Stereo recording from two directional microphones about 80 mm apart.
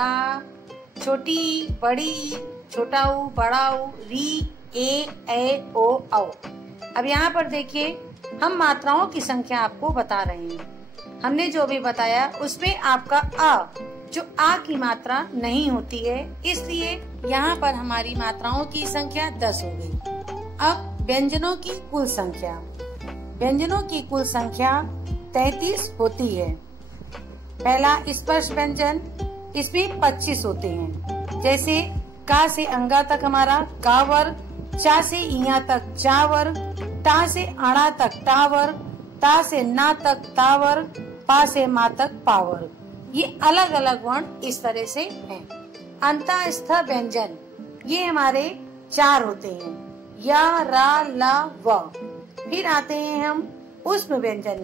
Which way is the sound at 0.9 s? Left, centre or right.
Centre.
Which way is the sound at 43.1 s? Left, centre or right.
Right.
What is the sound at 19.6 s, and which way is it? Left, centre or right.
Music, centre.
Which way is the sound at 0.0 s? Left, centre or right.
Centre.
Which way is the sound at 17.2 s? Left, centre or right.
Right.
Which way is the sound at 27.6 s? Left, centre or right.
Right.